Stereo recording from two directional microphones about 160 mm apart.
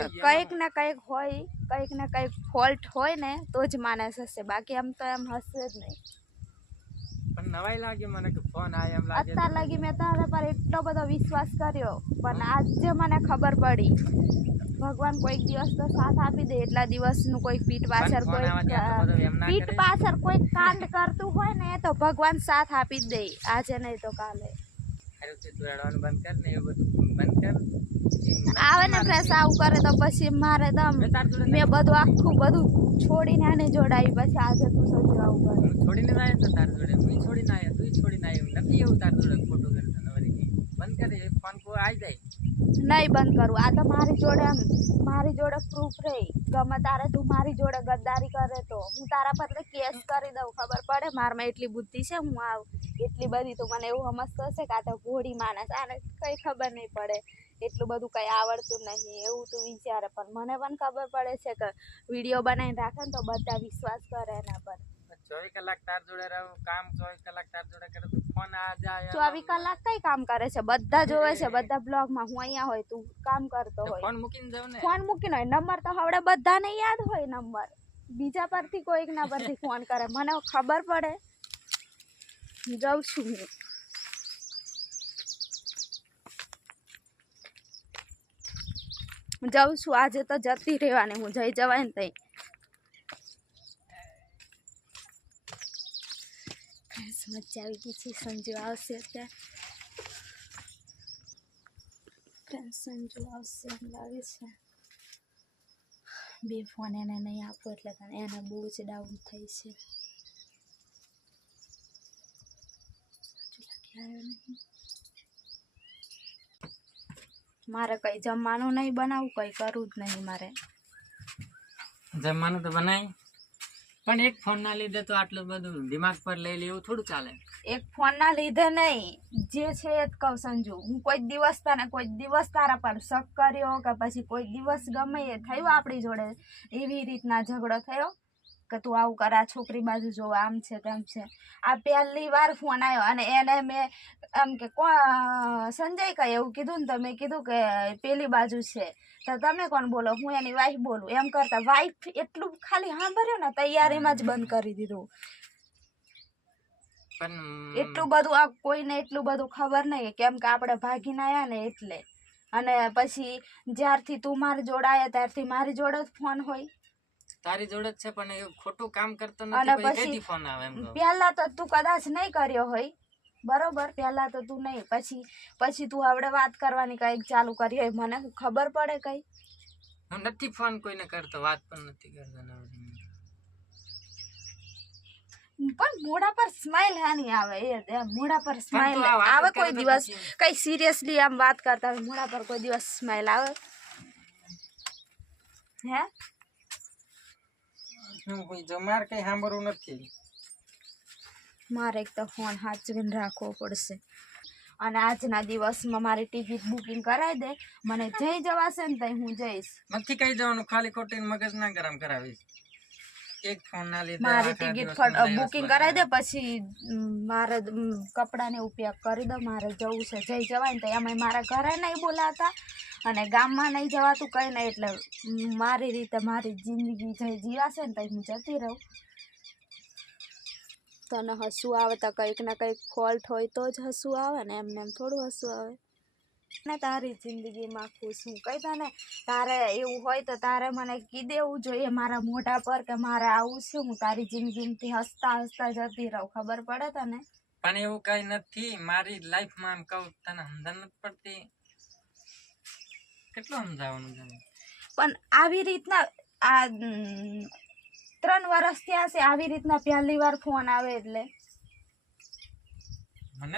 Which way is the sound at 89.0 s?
Centre (ahead or behind).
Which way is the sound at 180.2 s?
15° left (ahead or behind).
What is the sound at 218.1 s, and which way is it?
Speech, 5° left (ahead or behind).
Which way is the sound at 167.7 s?
20° left (ahead or behind).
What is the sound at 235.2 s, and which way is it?
Speech, 35° right (ahead or behind).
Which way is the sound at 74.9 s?
5° left (ahead or behind).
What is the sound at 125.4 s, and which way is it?
A man's voice, 25° left (ahead or behind).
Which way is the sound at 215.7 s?
10° right (ahead or behind).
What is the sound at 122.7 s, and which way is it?
A man's voice, 30° left (ahead or behind).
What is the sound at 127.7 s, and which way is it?
A woman's voice, 5° right (ahead or behind).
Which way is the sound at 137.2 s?
5° right (ahead or behind).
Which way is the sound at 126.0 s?
10° left (ahead or behind).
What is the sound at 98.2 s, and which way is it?
Speech, 5° left (ahead or behind).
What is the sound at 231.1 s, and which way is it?
Speech, 40° right (ahead or behind).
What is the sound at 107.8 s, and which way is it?
Speech, 15° left (ahead or behind).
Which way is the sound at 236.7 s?
5° left (ahead or behind).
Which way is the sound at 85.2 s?
80° left.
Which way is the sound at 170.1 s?
25° left (ahead or behind).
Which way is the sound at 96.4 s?
Centre (ahead or behind).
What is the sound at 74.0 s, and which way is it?
Speech, 30° left (ahead or behind).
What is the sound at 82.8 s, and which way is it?
A woman's voice, 5° left (ahead or behind).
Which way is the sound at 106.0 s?
5° left (ahead or behind).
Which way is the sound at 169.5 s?
Centre (ahead or behind).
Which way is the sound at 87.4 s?
10° right (ahead or behind).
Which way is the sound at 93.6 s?
45° left (ahead or behind).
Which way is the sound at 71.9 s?
5° left (ahead or behind).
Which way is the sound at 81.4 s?
25° right (ahead or behind).